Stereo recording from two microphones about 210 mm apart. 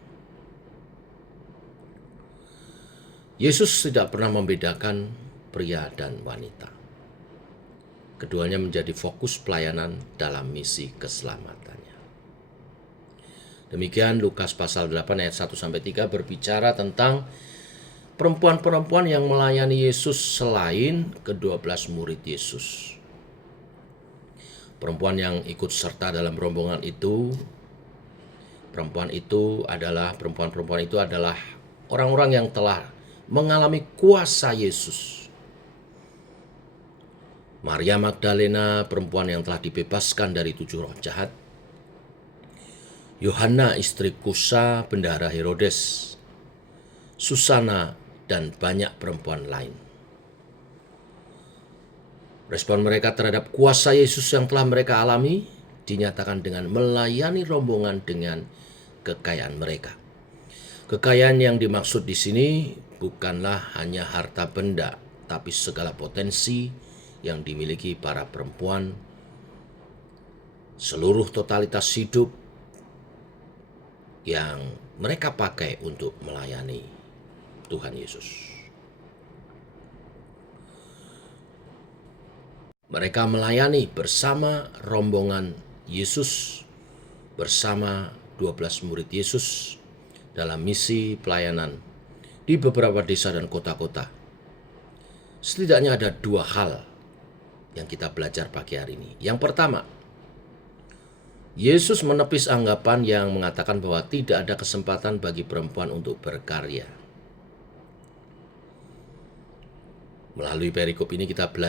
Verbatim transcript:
Yesus tidak pernah membedakan pria dan wanita. Keduanya menjadi fokus pelayanan dalam misi keselamatannya. Demikian Lukas pasal delapan ayat satu sampai tiga berbicara tentang perempuan-perempuan yang melayani Yesus selain kedua belas murid Yesus. Perempuan yang ikut serta dalam rombongan itu, perempuan itu adalah perempuan-perempuan itu adalah orang-orang yang telah mengalami kuasa Yesus. Maria Magdalena, perempuan yang telah dibebaskan dari tujuh roh jahat. Yohana istri Kusa, bendahara Herodes. Susana, dan banyak perempuan lain. Respon mereka terhadap kuasa Yesus yang telah mereka alami dinyatakan dengan melayani rombongan dengan kekayaan mereka. Kekayaan yang dimaksud di sini bukanlah hanya harta benda, tapi segala potensi yang dimiliki para perempuan, seluruh totalitas hidup yang mereka pakai untuk melayani Tuhan Yesus. Mereka melayani bersama rombongan Yesus, bersama dua belas murid Yesus dalam misi pelayanan di beberapa desa dan kota-kota. Setidaknya ada dua hal yang kita belajar pagi hari ini. Yang pertama, Yesus menepis anggapan yang mengatakan bahwa tidak ada kesempatan bagi perempuan untuk berkarya. Melalui perikop ini kita belajar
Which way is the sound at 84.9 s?
45° right (ahead or behind).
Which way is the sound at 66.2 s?
45° right (ahead or behind).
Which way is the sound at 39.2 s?
75° right (ahead or behind).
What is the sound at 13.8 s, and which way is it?
Speech, 80° right.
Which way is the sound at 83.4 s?
75° right (ahead or behind).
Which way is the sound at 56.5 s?
75° right (ahead or behind).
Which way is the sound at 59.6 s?
75° right (ahead or behind).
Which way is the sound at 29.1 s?
45° right (ahead or behind).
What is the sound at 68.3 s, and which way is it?
Speech, 45° right (ahead or behind).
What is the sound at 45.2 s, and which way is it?
Speech, 75° right (ahead or behind).